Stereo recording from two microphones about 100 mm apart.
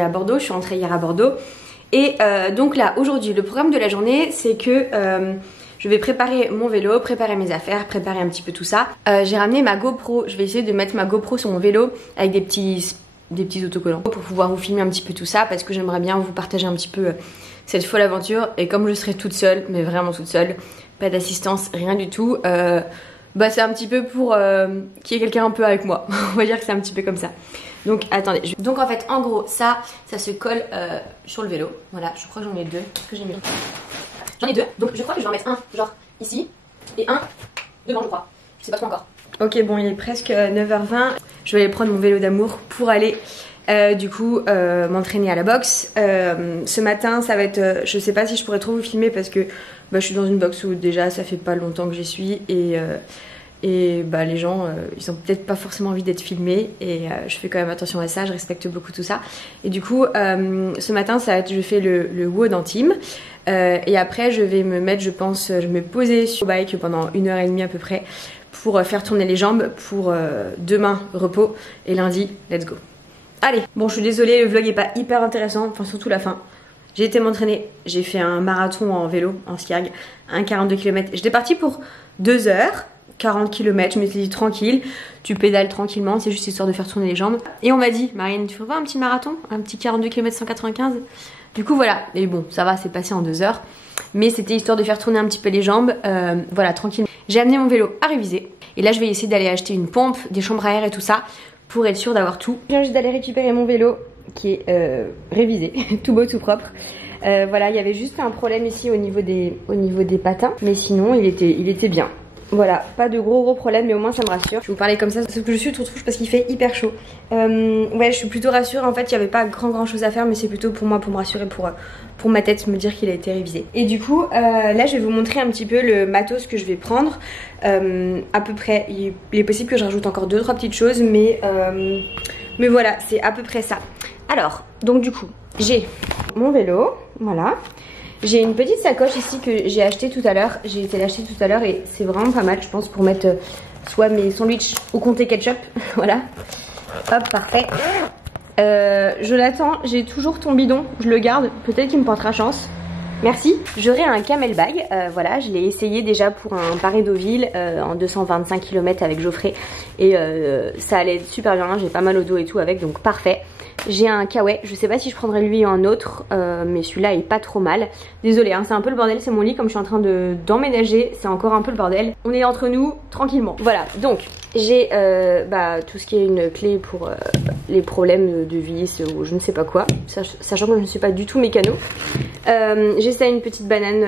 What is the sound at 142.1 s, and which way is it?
A woman's voice, 5° right (ahead or behind).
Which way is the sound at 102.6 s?
20° right (ahead or behind).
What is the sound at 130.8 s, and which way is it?
A woman's voice, 15° left (ahead or behind).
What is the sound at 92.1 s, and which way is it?
A woman's voice, 10° right (ahead or behind).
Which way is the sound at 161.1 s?
15° right (ahead or behind).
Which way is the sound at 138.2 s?
15° right (ahead or behind).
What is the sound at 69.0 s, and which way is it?
Speech, 5° right (ahead or behind).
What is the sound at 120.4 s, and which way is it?
Speech, 10° left (ahead or behind).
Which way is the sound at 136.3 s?
15° right (ahead or behind).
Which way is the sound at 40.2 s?
15° left (ahead or behind).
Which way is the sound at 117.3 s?
10° left (ahead or behind).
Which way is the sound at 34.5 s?
20° left (ahead or behind).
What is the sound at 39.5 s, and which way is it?
Speech, 5° left (ahead or behind).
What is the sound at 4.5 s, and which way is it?
Speech, 15° left (ahead or behind).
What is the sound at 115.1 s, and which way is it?
A woman's voice, 10° right (ahead or behind).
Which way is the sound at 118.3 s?
5° right (ahead or behind).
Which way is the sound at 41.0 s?
10° right (ahead or behind).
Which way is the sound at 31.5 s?
10° right (ahead or behind).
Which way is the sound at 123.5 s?
15° left (ahead or behind).